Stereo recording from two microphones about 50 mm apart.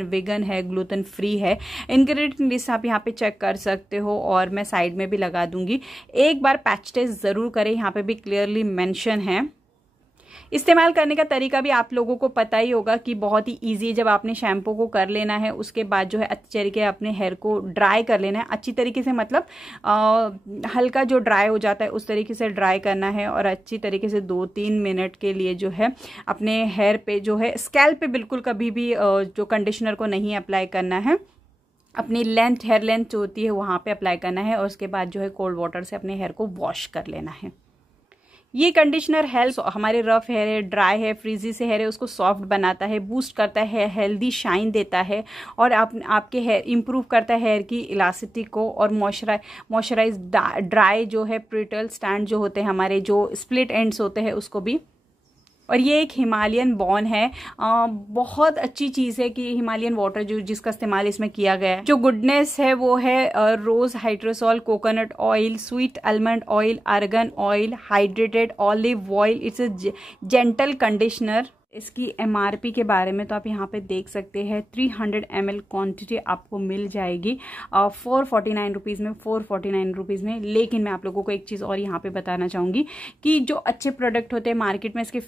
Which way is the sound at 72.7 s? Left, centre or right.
Left.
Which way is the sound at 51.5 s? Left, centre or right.
Centre.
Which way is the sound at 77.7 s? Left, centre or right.
Left.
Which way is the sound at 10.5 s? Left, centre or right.
Centre.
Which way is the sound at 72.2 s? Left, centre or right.
Left.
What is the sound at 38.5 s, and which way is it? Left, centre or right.
A woman's voice, centre.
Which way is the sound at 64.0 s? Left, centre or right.
Centre.